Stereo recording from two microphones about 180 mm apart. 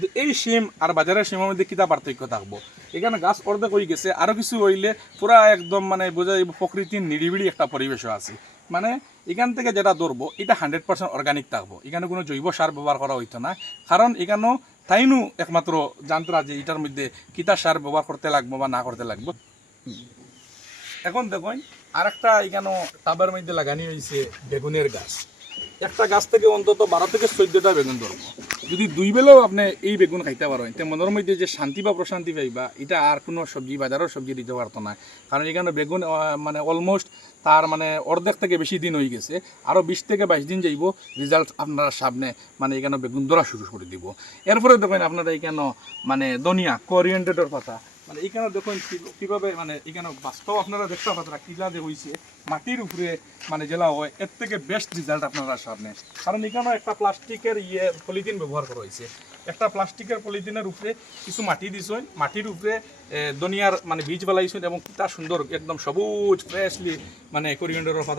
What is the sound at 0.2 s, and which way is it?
Speech, 20° right (ahead or behind).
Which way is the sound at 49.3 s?
25° left (ahead or behind).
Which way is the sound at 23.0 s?
25° right (ahead or behind).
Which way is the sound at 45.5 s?
20° right (ahead or behind).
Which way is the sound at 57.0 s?
15° left (ahead or behind).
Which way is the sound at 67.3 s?
45° left (ahead or behind).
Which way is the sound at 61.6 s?
Centre (ahead or behind).